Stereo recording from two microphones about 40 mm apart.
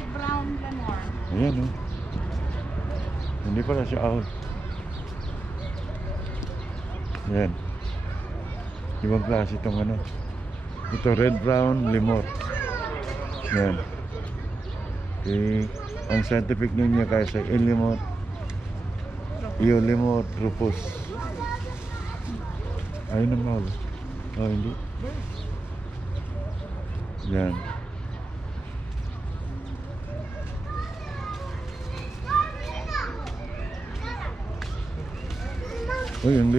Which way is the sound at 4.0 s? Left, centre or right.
Left.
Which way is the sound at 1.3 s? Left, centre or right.
Left.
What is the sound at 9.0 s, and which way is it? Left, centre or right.
Speech, left.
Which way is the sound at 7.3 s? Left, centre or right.
Left.